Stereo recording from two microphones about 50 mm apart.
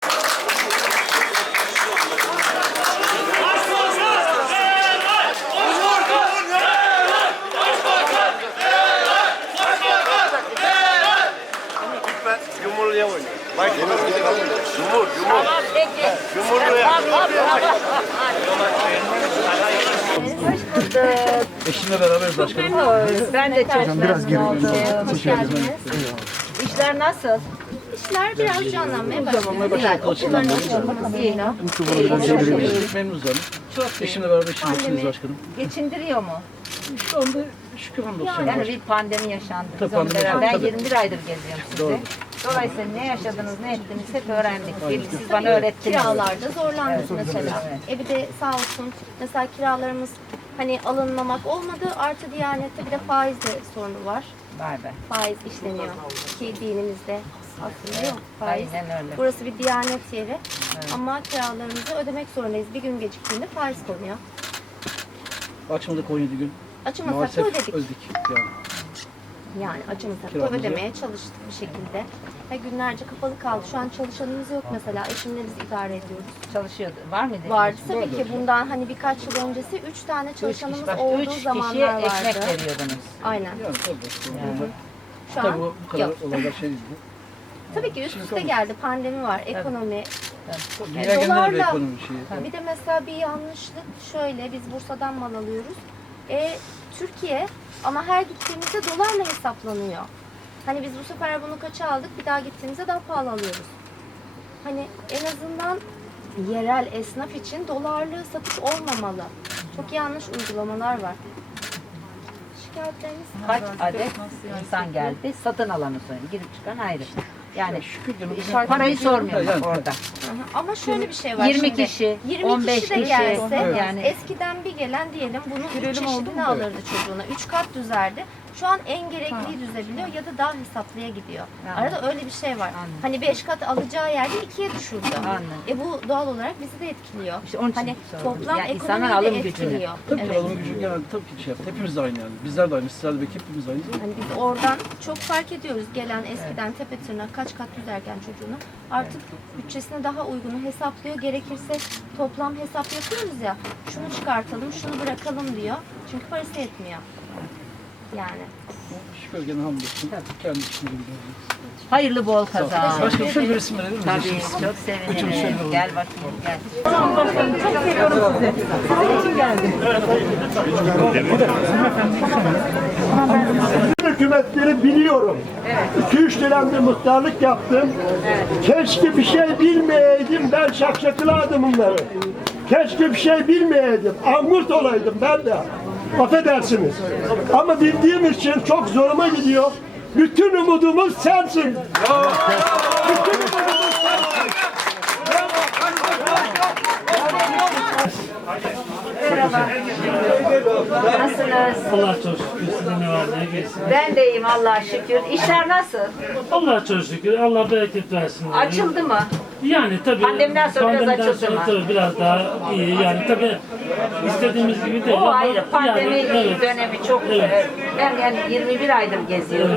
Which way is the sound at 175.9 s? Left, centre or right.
Centre.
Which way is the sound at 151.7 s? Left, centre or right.
Centre.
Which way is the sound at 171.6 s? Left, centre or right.
Right.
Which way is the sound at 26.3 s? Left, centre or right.
Left.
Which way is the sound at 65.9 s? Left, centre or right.
Centre.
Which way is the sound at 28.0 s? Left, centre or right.
Centre.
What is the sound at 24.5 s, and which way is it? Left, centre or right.
Speech, centre.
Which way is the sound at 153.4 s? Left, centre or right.
Centre.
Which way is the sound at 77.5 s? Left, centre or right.
Centre.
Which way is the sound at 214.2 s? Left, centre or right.
Centre.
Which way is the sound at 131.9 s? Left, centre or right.
Centre.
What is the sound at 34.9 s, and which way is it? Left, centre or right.
Speech, centre.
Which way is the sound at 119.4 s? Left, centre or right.
Centre.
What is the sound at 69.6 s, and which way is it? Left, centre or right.
Speech, centre.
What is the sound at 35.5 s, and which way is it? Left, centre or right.
Speech, centre.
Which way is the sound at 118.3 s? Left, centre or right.
Centre.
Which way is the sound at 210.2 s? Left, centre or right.
Centre.